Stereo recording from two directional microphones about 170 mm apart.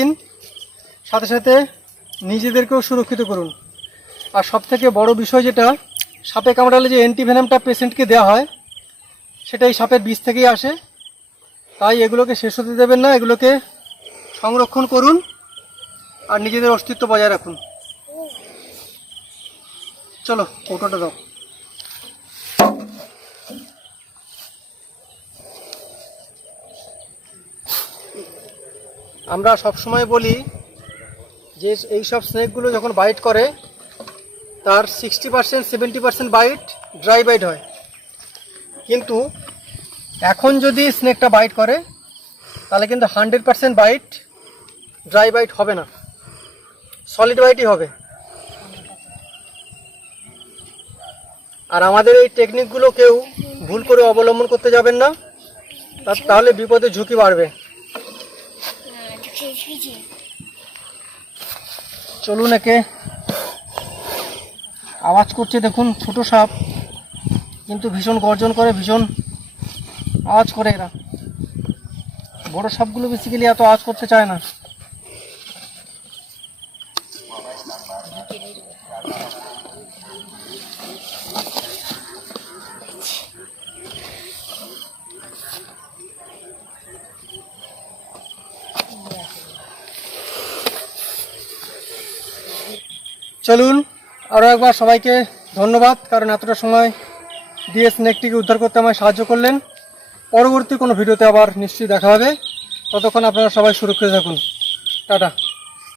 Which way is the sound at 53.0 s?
10° left (ahead or behind).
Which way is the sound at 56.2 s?
10° left (ahead or behind).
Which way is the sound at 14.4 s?
10° left (ahead or behind).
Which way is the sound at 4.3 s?
10° left (ahead or behind).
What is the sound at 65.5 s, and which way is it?
Speech, 5° left (ahead or behind).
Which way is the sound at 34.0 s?
Centre (ahead or behind).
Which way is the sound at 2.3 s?
40° left (ahead or behind).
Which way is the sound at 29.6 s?
20° left (ahead or behind).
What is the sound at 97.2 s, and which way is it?
Bird, 5° left (ahead or behind).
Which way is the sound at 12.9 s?
15° left (ahead or behind).